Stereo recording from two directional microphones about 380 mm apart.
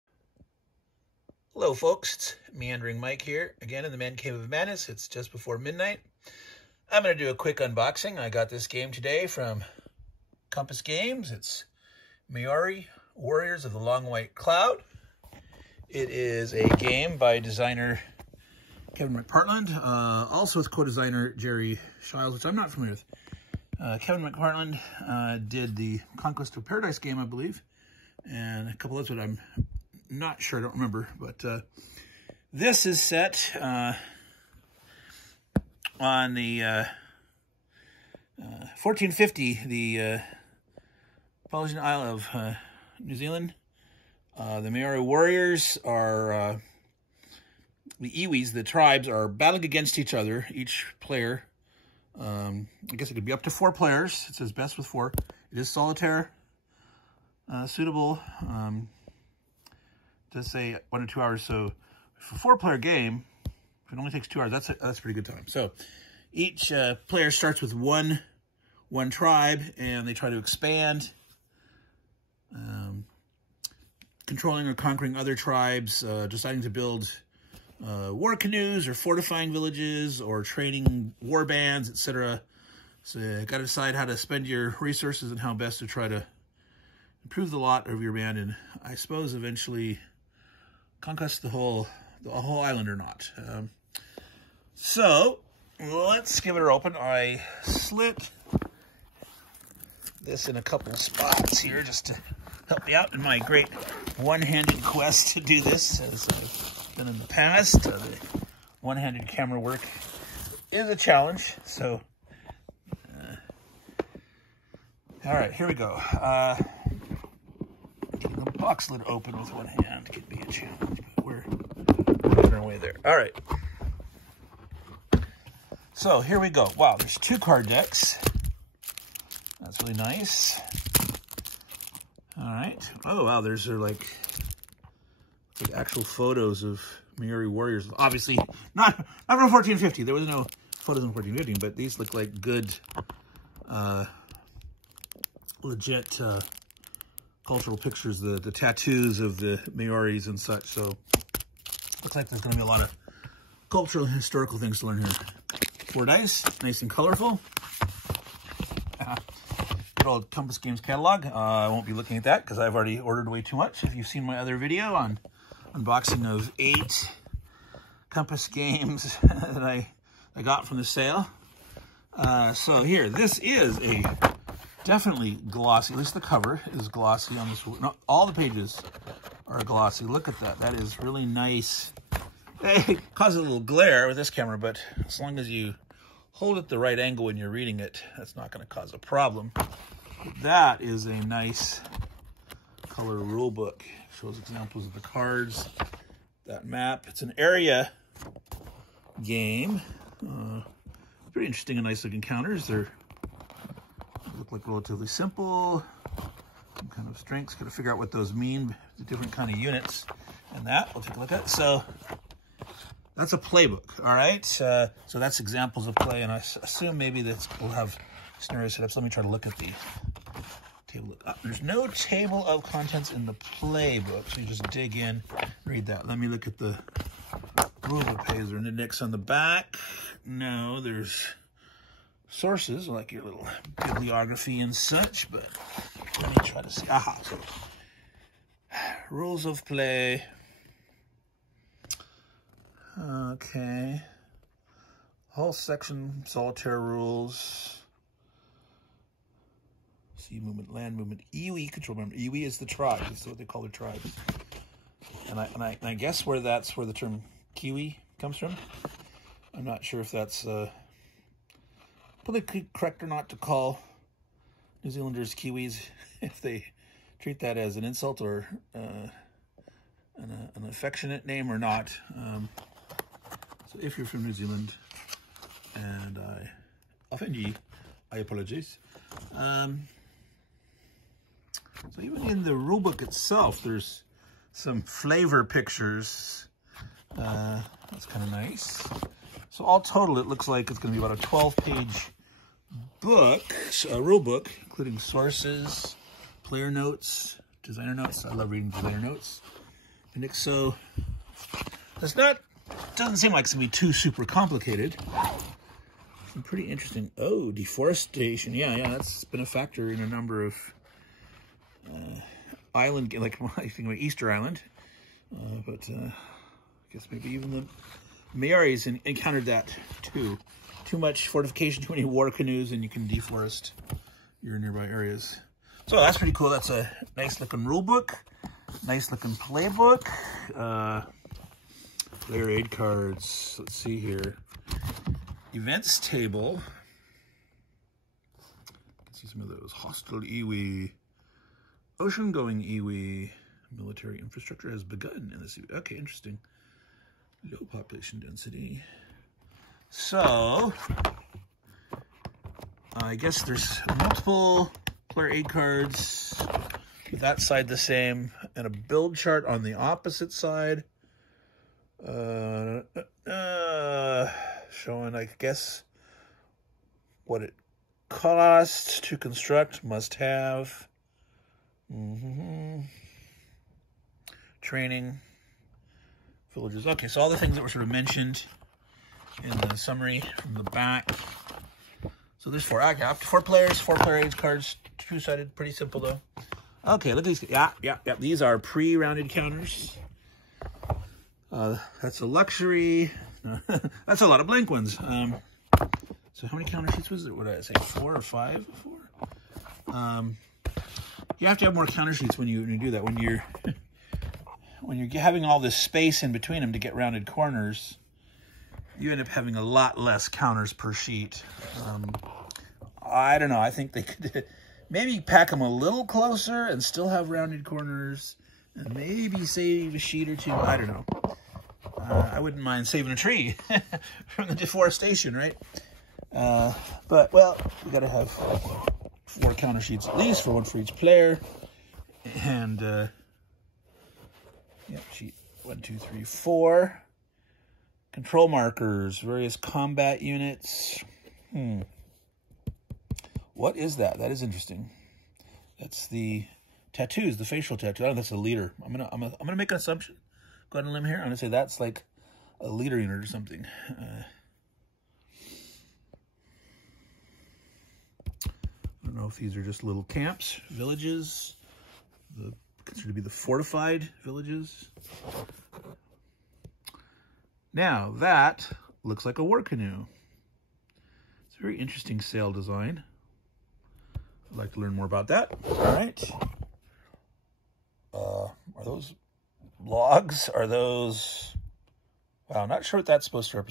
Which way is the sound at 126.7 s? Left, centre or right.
Centre.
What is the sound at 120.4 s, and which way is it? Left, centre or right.
Speech, centre.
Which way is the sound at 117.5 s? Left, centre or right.
Centre.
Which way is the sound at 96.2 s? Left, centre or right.
Centre.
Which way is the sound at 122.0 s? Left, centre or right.
Centre.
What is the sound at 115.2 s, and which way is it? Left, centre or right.
A man's voice, centre.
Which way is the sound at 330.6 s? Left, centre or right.
Centre.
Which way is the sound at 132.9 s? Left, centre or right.
Right.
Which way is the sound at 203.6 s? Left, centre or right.
Centre.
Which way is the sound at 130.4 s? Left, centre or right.
Centre.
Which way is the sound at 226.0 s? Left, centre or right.
Right.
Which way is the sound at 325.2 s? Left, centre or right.
Centre.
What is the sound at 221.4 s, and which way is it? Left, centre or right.
Speech, centre.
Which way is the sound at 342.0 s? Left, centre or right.
Centre.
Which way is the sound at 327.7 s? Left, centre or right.
Centre.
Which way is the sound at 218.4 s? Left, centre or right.
Centre.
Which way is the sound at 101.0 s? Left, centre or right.
Centre.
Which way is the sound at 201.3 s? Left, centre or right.
Centre.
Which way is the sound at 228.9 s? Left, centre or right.
Centre.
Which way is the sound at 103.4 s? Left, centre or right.
Centre.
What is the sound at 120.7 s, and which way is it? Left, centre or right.
Clip-clop, centre.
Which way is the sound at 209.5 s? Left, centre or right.
Centre.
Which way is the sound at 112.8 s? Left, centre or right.
Centre.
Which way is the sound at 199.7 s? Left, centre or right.
Centre.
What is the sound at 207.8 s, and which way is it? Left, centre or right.
Speech, right.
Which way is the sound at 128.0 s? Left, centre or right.
Centre.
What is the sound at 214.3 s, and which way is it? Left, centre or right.
Speech, centre.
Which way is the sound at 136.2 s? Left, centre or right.
Right.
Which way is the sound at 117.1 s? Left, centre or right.
Centre.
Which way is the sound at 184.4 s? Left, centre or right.
Centre.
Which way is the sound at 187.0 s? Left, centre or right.
Centre.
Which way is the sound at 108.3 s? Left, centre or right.
Centre.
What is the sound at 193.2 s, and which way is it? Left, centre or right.
Speech, centre.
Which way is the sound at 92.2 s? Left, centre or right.
Right.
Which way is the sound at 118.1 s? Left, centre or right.
Centre.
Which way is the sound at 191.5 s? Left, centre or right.
Centre.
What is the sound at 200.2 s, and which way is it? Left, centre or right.
Speech, right.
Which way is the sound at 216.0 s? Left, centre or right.
Centre.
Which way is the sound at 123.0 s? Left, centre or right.
Centre.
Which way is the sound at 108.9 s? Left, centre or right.
Centre.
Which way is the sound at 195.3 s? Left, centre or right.
Centre.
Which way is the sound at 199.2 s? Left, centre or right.
Right.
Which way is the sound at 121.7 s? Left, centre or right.
Centre.